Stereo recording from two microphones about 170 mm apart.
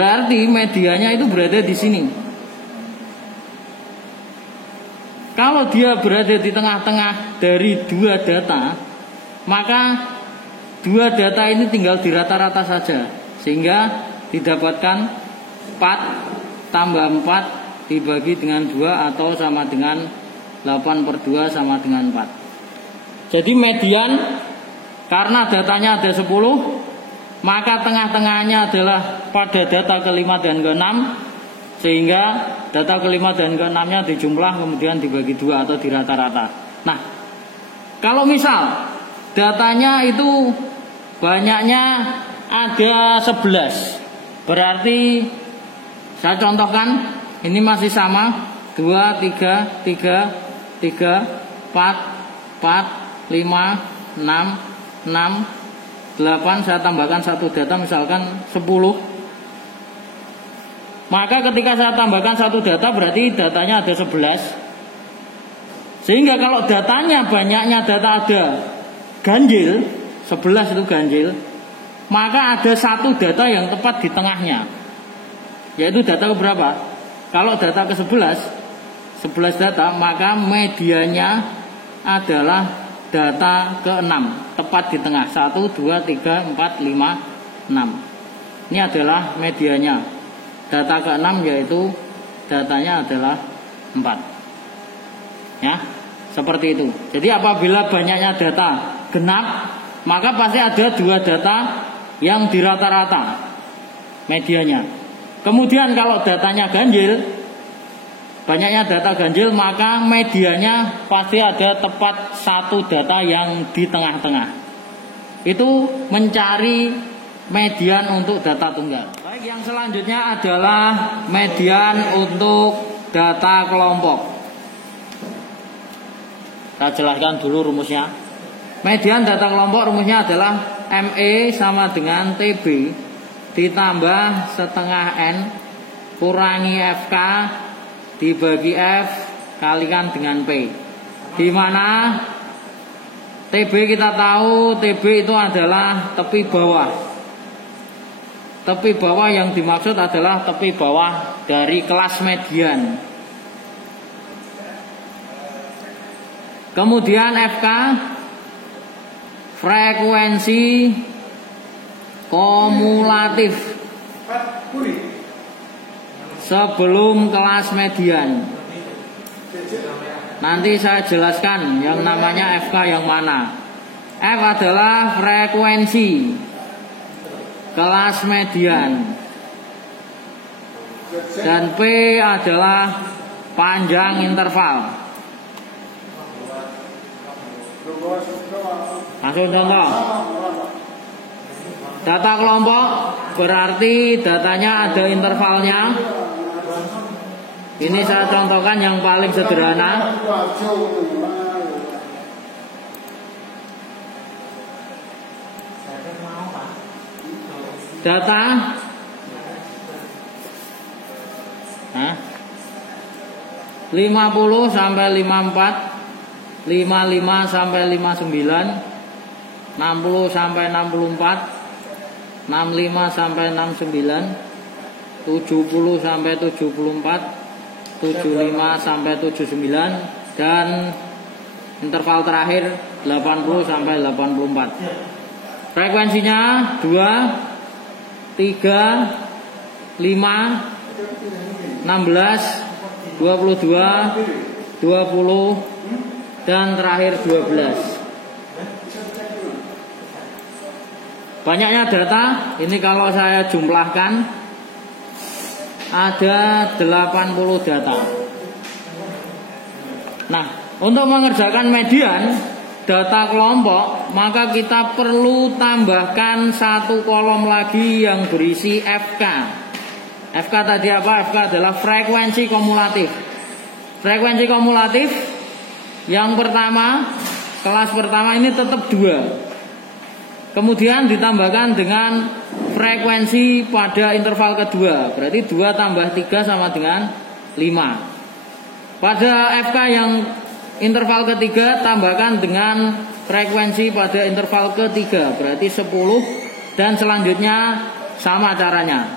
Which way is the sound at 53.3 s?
60° left (ahead or behind).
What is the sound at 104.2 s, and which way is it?
A man's voice, 50° left (ahead or behind).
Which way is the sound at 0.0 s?
60° left (ahead or behind).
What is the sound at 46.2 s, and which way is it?
A man's voice, 60° left (ahead or behind).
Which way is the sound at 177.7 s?
60° left (ahead or behind).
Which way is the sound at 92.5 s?
55° left (ahead or behind).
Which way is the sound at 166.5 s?
60° left (ahead or behind).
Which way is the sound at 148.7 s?
60° left (ahead or behind).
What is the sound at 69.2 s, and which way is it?
A man's voice, 50° left (ahead or behind).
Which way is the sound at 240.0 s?
60° left (ahead or behind).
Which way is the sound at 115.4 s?
55° left (ahead or behind).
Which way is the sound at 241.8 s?
60° left (ahead or behind).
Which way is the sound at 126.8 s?
45° left (ahead or behind).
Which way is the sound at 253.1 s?
55° left (ahead or behind).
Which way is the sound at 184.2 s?
60° left (ahead or behind).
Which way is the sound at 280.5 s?
55° left (ahead or behind).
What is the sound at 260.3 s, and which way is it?
A man's voice, 50° left (ahead or behind).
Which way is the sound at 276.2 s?
55° left (ahead or behind).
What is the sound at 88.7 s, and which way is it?
A man's voice, 55° left (ahead or behind).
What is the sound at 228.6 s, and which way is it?
A man's voice, 60° left (ahead or behind).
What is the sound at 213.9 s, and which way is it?
A man's voice, 65° left (ahead or behind).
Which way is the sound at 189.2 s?
55° left (ahead or behind).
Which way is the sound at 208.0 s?
55° left (ahead or behind).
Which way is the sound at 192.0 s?
55° left (ahead or behind).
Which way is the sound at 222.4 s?
60° left (ahead or behind).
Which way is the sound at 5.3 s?
60° left (ahead or behind).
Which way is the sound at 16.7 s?
65° left (ahead or behind).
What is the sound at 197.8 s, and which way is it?
Music, 55° left (ahead or behind).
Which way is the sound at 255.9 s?
60° left (ahead or behind).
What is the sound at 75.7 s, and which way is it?
A man's voice, 50° left (ahead or behind).